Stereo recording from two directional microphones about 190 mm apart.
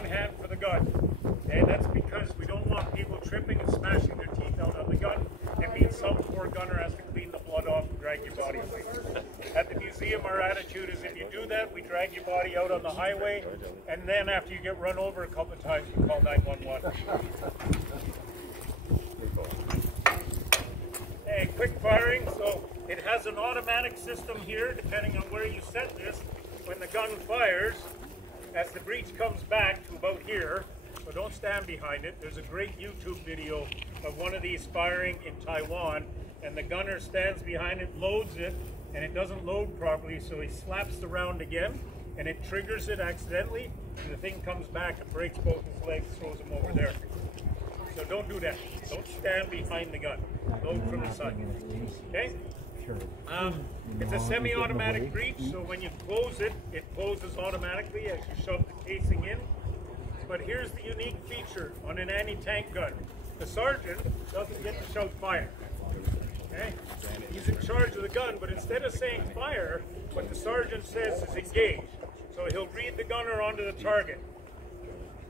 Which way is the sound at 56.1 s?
5° left (ahead or behind).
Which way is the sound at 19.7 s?
5° left (ahead or behind).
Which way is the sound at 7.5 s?
5° left (ahead or behind).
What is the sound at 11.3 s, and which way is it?
Speech, centre (ahead or behind).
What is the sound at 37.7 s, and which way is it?
Speech, 5° left (ahead or behind).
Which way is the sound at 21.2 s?
5° left (ahead or behind).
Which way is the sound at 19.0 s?
40° right (ahead or behind).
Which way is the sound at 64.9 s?
5° left (ahead or behind).